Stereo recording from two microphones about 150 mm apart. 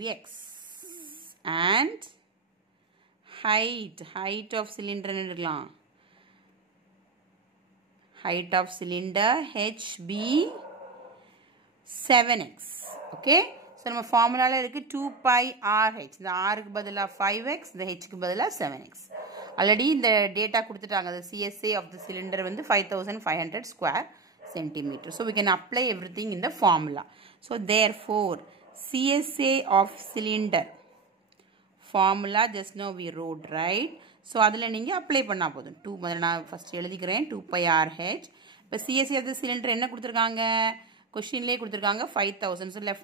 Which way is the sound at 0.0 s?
30° right (ahead or behind).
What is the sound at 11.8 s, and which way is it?
A woman's voice, 35° right (ahead or behind).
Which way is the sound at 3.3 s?
35° right (ahead or behind).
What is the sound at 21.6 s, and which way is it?
A woman's voice, 25° right (ahead or behind).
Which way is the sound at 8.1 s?
35° right (ahead or behind).